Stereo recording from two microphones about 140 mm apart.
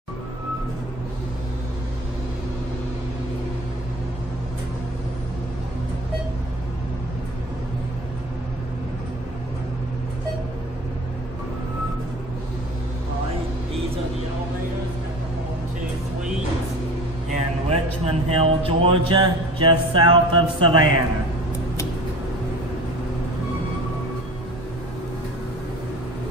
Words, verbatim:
Richmond Hill, Georgia, just south of Savannah.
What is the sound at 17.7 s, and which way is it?
Speech, 45° right (ahead or behind).